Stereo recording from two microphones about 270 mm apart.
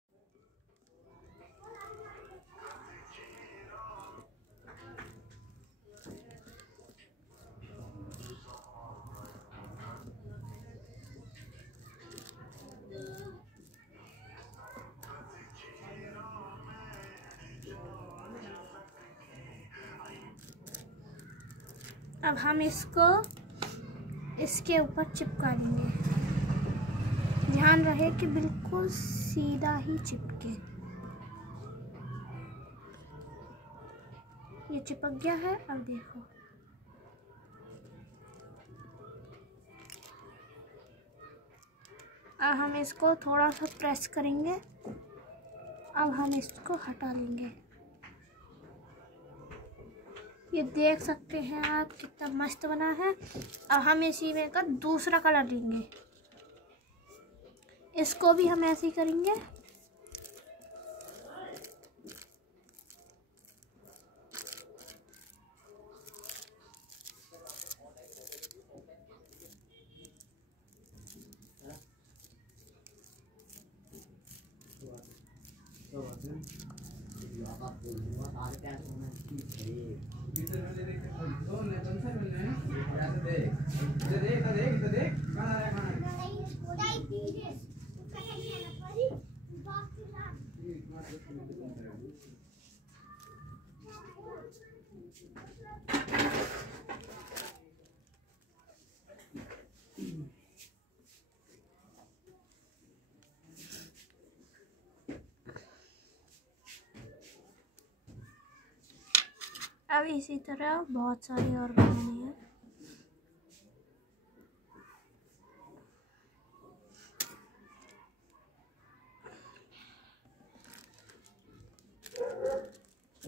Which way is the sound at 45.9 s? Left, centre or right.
Right.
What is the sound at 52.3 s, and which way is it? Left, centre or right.
Speech, right.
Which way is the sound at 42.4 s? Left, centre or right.
Right.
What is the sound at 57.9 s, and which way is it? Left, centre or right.
Speech, right.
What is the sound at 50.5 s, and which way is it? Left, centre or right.
Speech, right.